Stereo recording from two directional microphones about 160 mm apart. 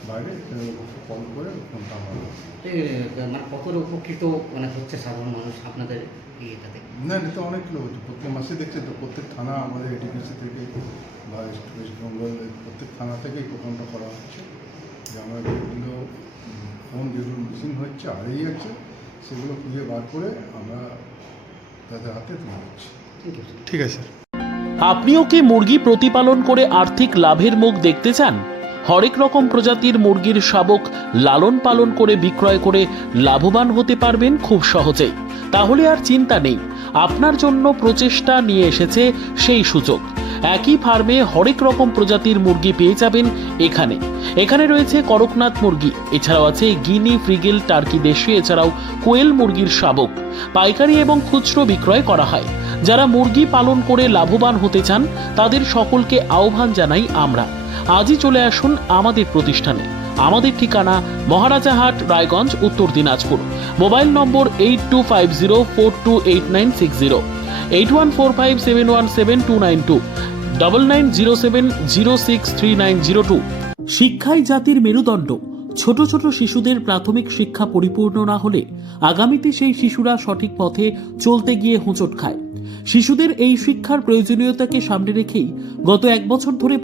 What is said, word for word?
বাইরে কল করে ফোনটা আমার মানে কতটা উপকৃত মানে হচ্ছে সাধারণ মানুষ আপনাদের ইয়েটাতে? না, এটা তো অনেক লোক হচ্ছে, প্রত্যেক মাসে দেখছে তো, প্রত্যেক থানা আমাদের এডিপিসি থেকে বা ওয়েস্ট বেঙ্গল প্রত্যেক থানা থেকেই প্রোগ্রামটা করা হচ্ছে যে আমরা যেগুলো ফোন যেগুলো মিসিং হচ্ছে হারিয়ে যাচ্ছে সেগুলো খুঁজে বার করে আমরা তাদের হাতে তুলে দিচ্ছি। ঠিক আছে। আপনিও কি মুরগি প্রতিপালন করে আর্থিক লাভের মুখ দেখতে চান? হরেক রকম প্রজাতির মুরগির শাবক লালন পালন করে বিক্রয় করে লাভবান হতে পারবেন খুব সহজেই। তাহলে আর চিন্তা নেই, আপনার জন্য প্রচেষ্টা নিয়ে এসেছে সেই সুযোগ। একই ফার্মে হরেক রকম প্রজাতির মুরগি পেয়ে যাবেন এখানে। এখানে রয়েছে করকনাথ মুরগি, এছাড়াও আছে গিনি, ফ্রিগেল, টার্কি দেশি, এছাড়াও কোয়েল মুরগির শাবক। পাইকারি এবং খুচরো বিক্রয় করা হয়। যারা মুরগি পালন করে লাভবান হতে চান তাদের সকলকে আহ্বান জানাই আমরা। আজই চলে আসুন আমাদের প্রতিষ্ঠানে। আমাদের ঠিকানা মহারাজাহাট, রায়গঞ্জ, উত্তর Dinajpur. Mobile number eight two five zero four two eight nine six zero, eight one four five seven one seven two nine two, double nine zero seven zero six three nine zero two. শিক্ষাই জাতির মেরুদণ্ড। ছোট ছোট শিশুদের প্রাথমিক শিক্ষা পরিপূর্ণ না হলে আগামীতে সেই শিশুরা সঠিক পথে চলতে গিয়ে হোঁচট খায়। শিশুদের এই শিক্ষার প্রয়োজনীয়তাকে সামনে রেখেই গত এক বছর ধরে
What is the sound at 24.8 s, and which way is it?
Speech, 25° right (ahead or behind).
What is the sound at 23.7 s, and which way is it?
A man's voice, 5° right (ahead or behind).